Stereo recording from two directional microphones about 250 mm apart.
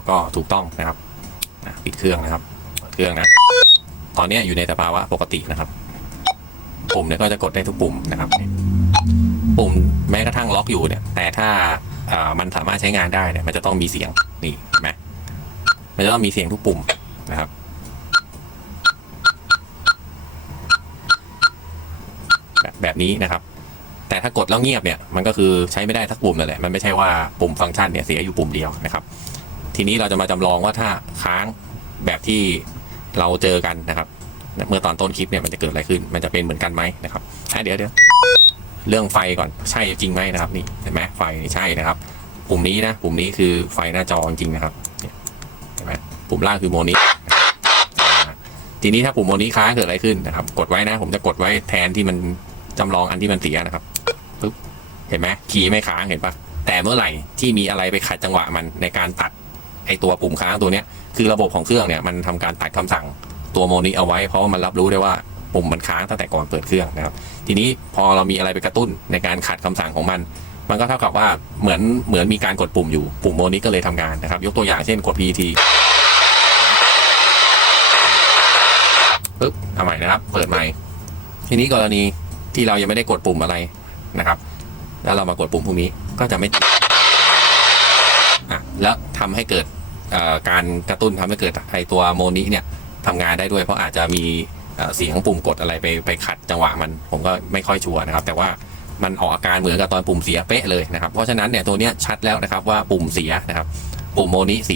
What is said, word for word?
ก็ถูกต้องนะครับปิดเครื่องนะครับเครื่องนะตอนนี้อยู่ในสภาวะปกตินะครับปุ่มเนี่ยก็จะกดได้ทุกปุ่มนะครับปุ่มแม้กระทั่งล็อกอยู่เนี่ยแต่ถ้ามันสามารถใช้งานได้เนี่ยมันจะต้องมีเสียงนี่เห็นไหมมันจะต้องมีเสียงทุกปุ่มนะครับแบบแบบนี้นะครับแต่ถ้ากดแล้วเงียบเนี่ยมันก็คือใช้ไม่ได้ทักปุ่มนั่นแหละมันไม่ใช่ว่าปุ่มฟังก์ชันเนี่ยเสียอยู่ปุ่มเดียวนะครับทีนี้เราจะมาจำลองว่าถ้าค้างแบบที่เราเจอกันนะครับเมื่อตอนต้นคลิปเนี่ยมันจะเกิดอะไรขึ้นมันจะเป็นเหมือนกันไหมนะครับเดี๋ยวเดี๋ยวเรื่องไฟก่อนใช่จริงไหมนะครับนี่เห็นไหมไฟนี่ใช่นะครับปุ่มนี้นะปุ่มนี้คือไฟหน้าจอจริงนะครับเห็นไหมปุ่มล่างคือโมนิทีนี้ถ้าปุ่มโมนิค้างเกิดอะไรขึ้นนะครับกดไว้นะผมจะกดไว้แทนที่มันจำลองอันที่มันเสียนะครับปึ๊บเห็นไหมคีย์ไม่ค้างเห็นปะแต่เมื่อไหร่ที่มีอะไรไปขัดจังหวะมันในการตัดไอตัวปุ่มค้างตัวเนี้ยคือระบบของเครื่องเนี่ยมันทำการตัดคำสั่งตัวโมนิเอาไว้เพราะว่ามันรับรู้ได้ว่าปุ่มมันค้างตั้งแต่ก่อนเปิดเครื่องนะครับทีนี้พอเรามีอะไรไปกระตุ้นในการขัดคำสั่งของมันมันก็เท่ากับว่าเหมือนเหมือนมีการกดปุ่มอยู่ปุ่มโมนิก็เลยทำงานนะครับยกตัวอย่างเช่นกด พี ที ปึ๊บเอาใหม่นะครับเปิดใหม่ทีนี้กรณีที่เรายังไม่ได้กดปุ่มอะไรนะครับแล้วเรามากดปุ่มพวกนี้ก็จะไม่ติดอ่ะแล้วทำให้เกิดการกระตุ้นทำให้เกิดไอตัวโมนิเนี่ยทำงานได้ด้วยเพราะอาจจะมีเสียงปุ่มกดอะไรไปไปขัดจังหวะมันผมก็ไม่ค่อยชัวร์นะครับแต่ว่ามันออกอาการเหมือนกับตอนปุ่มเสียเป๊ะเลยนะครับเพราะฉะนั้นเนี่ยตัวเนี้ยชัดแล้วนะครับว่าปุ่มเสียนะครับปุ่มโมนิ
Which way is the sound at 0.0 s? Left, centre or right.
Right.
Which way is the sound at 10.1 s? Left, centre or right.
Right.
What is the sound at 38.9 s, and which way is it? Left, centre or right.
Speech, right.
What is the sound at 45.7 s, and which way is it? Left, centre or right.
Dog, right.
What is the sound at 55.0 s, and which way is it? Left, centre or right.
Speech, right.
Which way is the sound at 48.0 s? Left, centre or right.
Centre.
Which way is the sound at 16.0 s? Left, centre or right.
Right.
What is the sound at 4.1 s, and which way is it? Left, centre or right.
Speech, right.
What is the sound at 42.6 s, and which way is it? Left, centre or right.
Speech, right.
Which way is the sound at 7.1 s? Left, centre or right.
Right.